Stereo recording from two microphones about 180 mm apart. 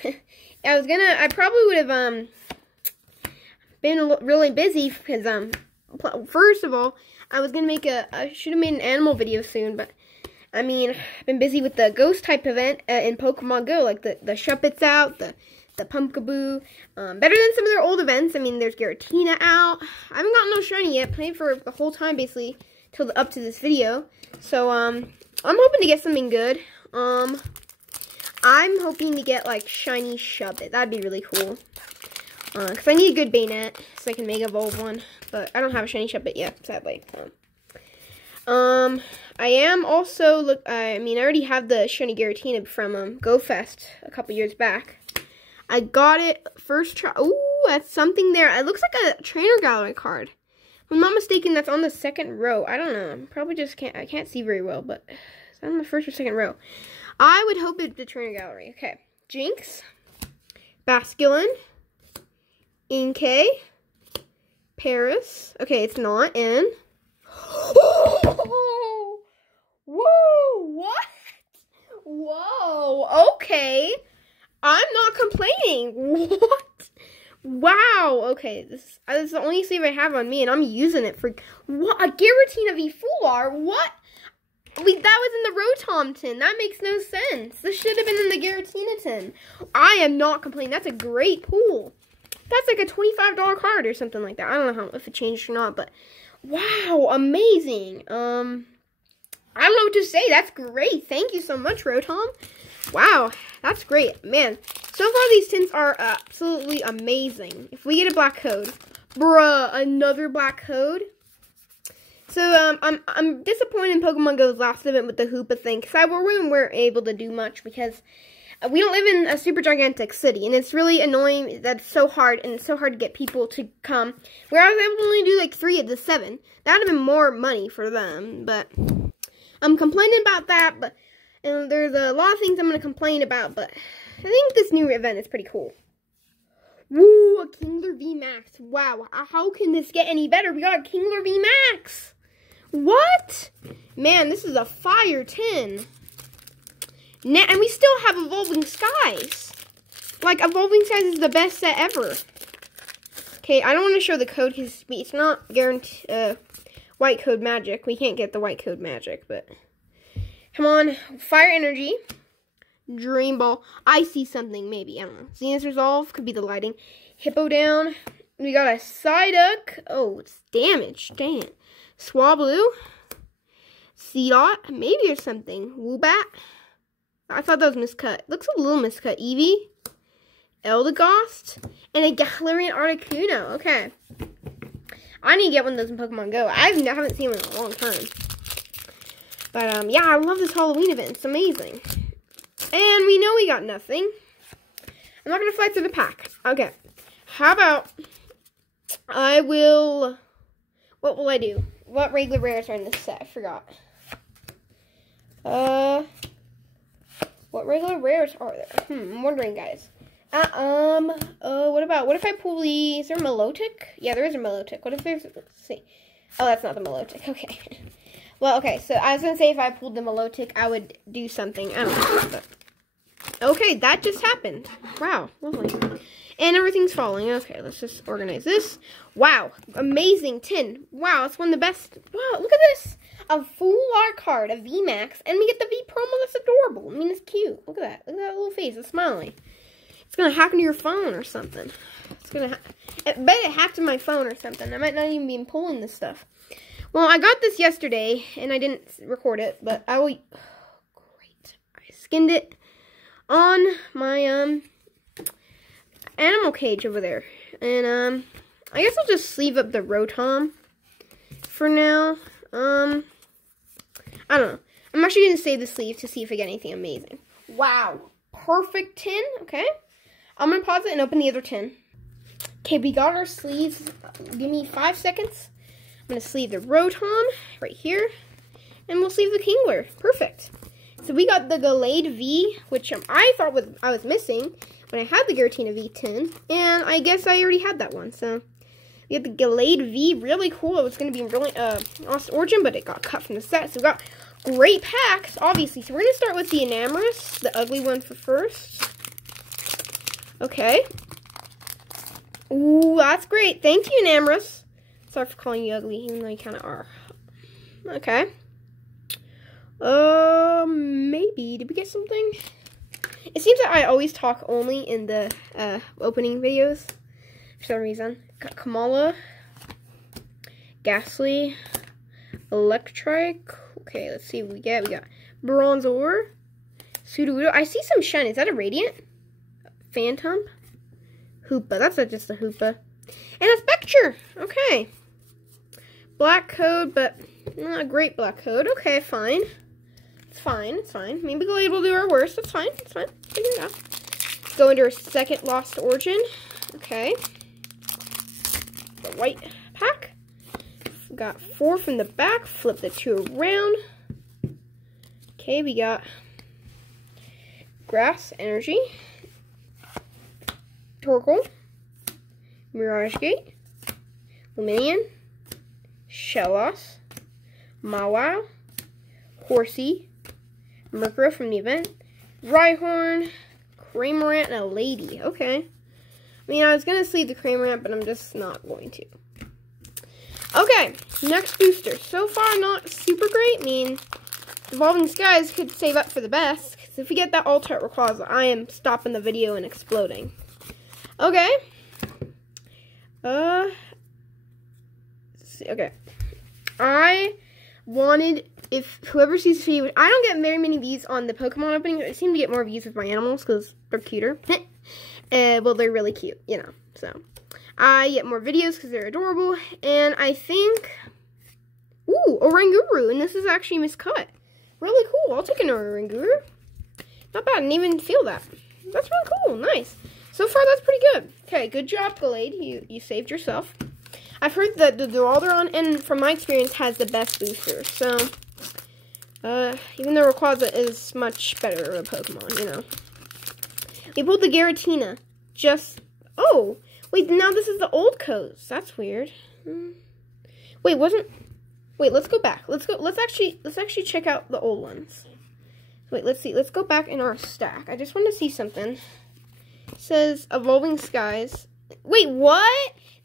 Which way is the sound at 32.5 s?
5° left (ahead or behind).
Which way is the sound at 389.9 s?
10° left (ahead or behind).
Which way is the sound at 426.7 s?
10° left (ahead or behind).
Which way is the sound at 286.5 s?
20° left (ahead or behind).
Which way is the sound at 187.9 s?
5° left (ahead or behind).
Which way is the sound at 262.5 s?
15° left (ahead or behind).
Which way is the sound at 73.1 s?
15° right (ahead or behind).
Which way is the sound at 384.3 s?
5° right (ahead or behind).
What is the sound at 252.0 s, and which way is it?
A woman's voice, 10° left (ahead or behind).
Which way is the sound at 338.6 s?
15° left (ahead or behind).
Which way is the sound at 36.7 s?
25° left (ahead or behind).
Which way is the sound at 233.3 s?
5° right (ahead or behind).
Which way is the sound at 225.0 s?
5° right (ahead or behind).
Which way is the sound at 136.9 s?
10° left (ahead or behind).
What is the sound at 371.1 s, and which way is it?
A woman's voice, centre (ahead or behind).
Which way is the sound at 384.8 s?
10° left (ahead or behind).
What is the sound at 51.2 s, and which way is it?
Speech, 10° left (ahead or behind).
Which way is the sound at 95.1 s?
10° left (ahead or behind).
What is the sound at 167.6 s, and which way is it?
A woman's voice, 5° left (ahead or behind).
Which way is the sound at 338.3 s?
30° left (ahead or behind).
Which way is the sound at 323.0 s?
5° left (ahead or behind).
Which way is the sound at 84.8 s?
10° left (ahead or behind).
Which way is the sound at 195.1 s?
5° left (ahead or behind).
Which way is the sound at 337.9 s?
20° left (ahead or behind).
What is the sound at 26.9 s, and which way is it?
Speech, 10° left (ahead or behind).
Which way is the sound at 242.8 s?
10° left (ahead or behind).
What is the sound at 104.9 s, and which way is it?
A woman's voice, centre (ahead or behind).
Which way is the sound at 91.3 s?
20° left (ahead or behind).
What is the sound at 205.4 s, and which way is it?
A woman's voice, centre (ahead or behind).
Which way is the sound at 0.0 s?
5° left (ahead or behind).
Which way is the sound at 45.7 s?
15° left (ahead or behind).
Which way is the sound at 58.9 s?
60° right (ahead or behind).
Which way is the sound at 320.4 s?
5° left (ahead or behind).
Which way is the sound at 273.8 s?
60° right (ahead or behind).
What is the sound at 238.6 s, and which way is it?
A woman's voice, centre (ahead or behind).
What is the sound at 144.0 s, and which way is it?
A woman's voice, 15° left (ahead or behind).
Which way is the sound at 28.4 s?
15° left (ahead or behind).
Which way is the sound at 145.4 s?
Centre (ahead or behind).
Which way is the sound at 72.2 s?
45° right (ahead or behind).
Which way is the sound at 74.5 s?
10° left (ahead or behind).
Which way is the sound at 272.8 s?
20° right (ahead or behind).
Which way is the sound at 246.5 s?
Centre (ahead or behind).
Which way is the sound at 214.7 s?
5° right (ahead or behind).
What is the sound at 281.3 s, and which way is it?
A woman's voice, 5° right (ahead or behind).